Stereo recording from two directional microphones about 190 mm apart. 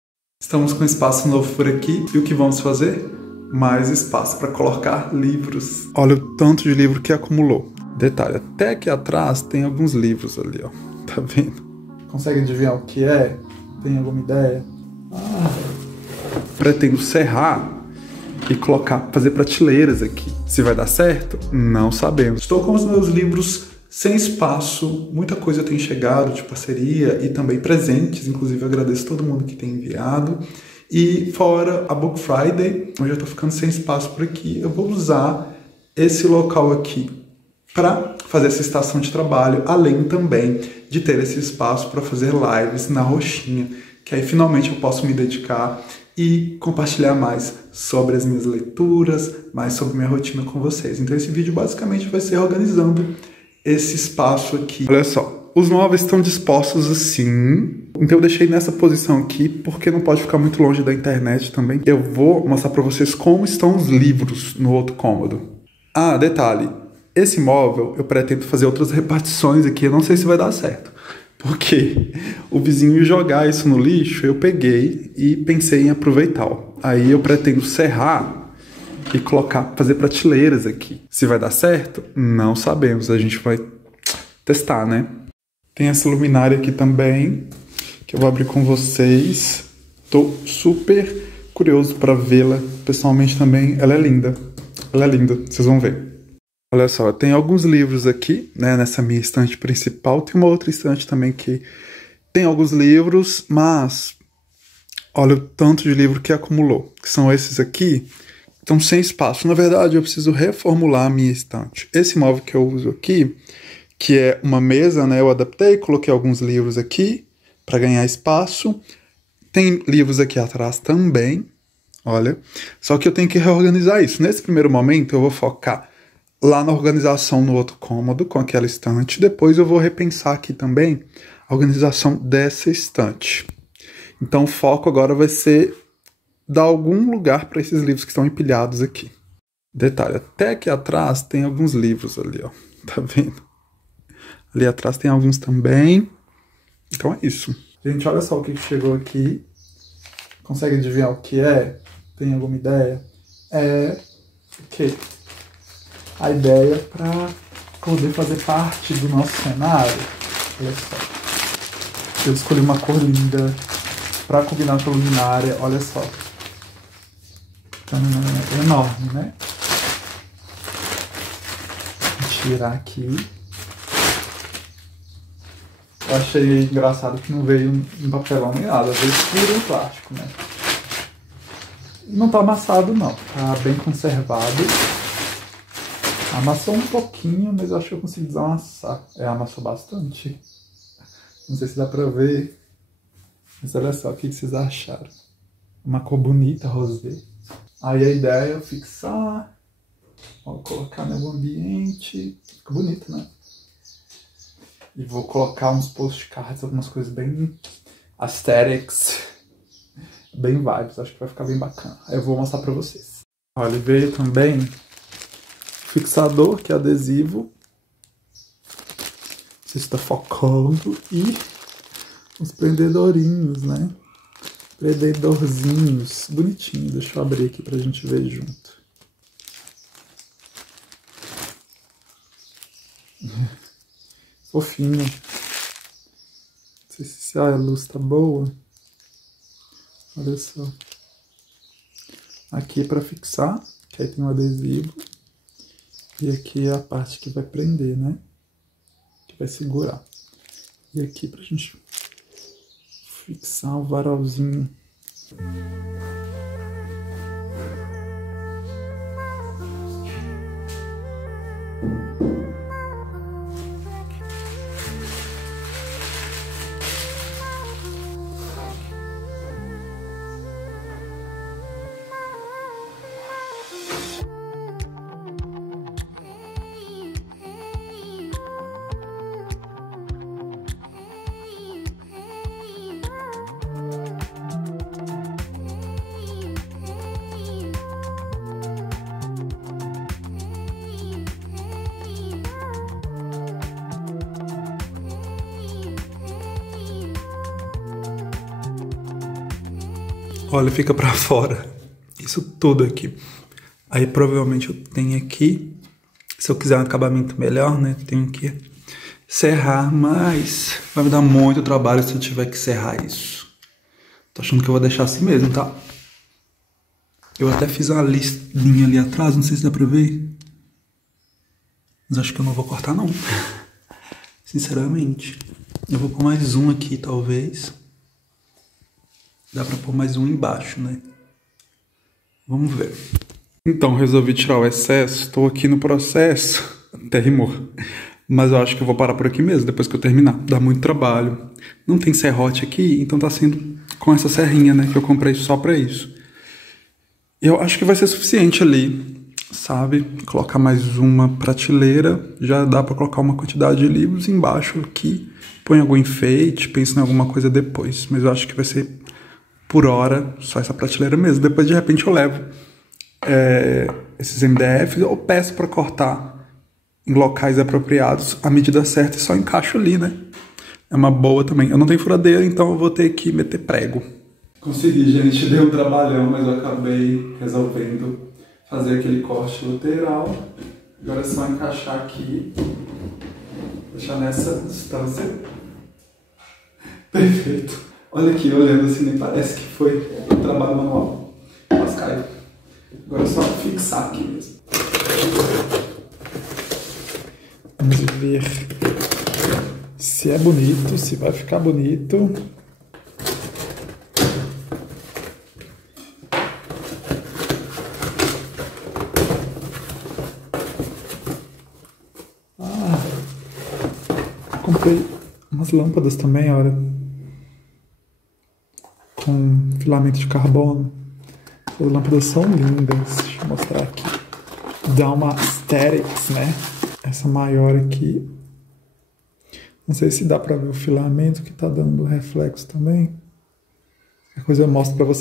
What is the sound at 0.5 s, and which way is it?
Speech, centre (ahead or behind).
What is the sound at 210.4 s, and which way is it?
Speech, 20° right (ahead or behind).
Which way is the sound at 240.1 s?
20° right (ahead or behind).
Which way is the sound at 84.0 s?
10° right (ahead or behind).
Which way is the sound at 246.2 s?
25° right (ahead or behind).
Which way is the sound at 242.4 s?
25° right (ahead or behind).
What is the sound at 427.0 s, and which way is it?
Speech, 40° left (ahead or behind).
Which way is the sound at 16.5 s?
5° right (ahead or behind).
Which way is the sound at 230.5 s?
Centre (ahead or behind).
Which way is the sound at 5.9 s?
15° right (ahead or behind).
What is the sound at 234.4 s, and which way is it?
Speech, 15° right (ahead or behind).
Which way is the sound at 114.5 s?
5° right (ahead or behind).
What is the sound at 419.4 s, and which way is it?
Speech, 40° left (ahead or behind).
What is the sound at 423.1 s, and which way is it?
Speech, 15° right (ahead or behind).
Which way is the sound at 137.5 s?
10° right (ahead or behind).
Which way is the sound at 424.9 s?
40° left (ahead or behind).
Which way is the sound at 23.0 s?
Centre (ahead or behind).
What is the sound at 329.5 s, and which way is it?
Speech, centre (ahead or behind).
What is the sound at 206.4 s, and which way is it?
Speech, 25° right (ahead or behind).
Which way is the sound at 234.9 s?
5° left (ahead or behind).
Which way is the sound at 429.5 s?
40° left (ahead or behind).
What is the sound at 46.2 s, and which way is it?
A man's voice, centre (ahead or behind).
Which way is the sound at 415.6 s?
40° left (ahead or behind).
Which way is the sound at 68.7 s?
Centre (ahead or behind).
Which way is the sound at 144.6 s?
5° right (ahead or behind).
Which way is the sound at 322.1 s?
5° right (ahead or behind).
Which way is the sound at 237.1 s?
20° right (ahead or behind).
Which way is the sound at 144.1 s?
5° left (ahead or behind).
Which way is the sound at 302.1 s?
Centre (ahead or behind).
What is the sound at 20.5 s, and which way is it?
Speech, centre (ahead or behind).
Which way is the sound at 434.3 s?
45° left (ahead or behind).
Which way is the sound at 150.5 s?
20° right (ahead or behind).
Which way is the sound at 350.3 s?
20° right (ahead or behind).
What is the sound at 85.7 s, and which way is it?
Speech, centre (ahead or behind).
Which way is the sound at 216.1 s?
20° right (ahead or behind).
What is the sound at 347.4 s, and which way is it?
Speech, 10° right (ahead or behind).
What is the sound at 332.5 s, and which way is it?
Speech, centre (ahead or behind).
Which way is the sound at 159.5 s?
15° right (ahead or behind).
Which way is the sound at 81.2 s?
Centre (ahead or behind).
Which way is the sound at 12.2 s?
20° right (ahead or behind).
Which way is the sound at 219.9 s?
20° right (ahead or behind).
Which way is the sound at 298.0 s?
Centre (ahead or behind).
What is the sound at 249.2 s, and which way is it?
Speech, 30° right (ahead or behind).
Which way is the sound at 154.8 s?
15° right (ahead or behind).